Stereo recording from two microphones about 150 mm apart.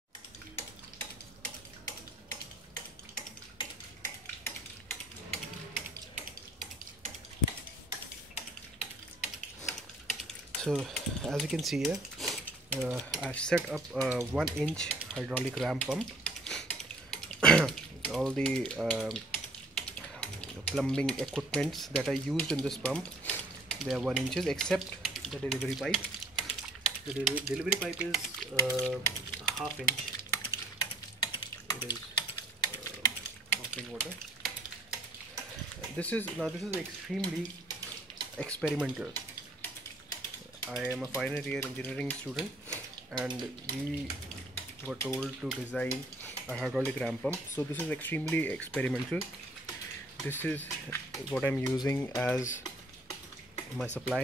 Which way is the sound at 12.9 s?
Centre (ahead or behind).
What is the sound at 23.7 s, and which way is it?
Speech, centre (ahead or behind).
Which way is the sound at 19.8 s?
5° left (ahead or behind).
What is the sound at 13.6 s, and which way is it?
Speech, 10° right (ahead or behind).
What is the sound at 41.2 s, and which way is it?
Speech, 10° left (ahead or behind).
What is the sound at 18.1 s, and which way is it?
Speech, centre (ahead or behind).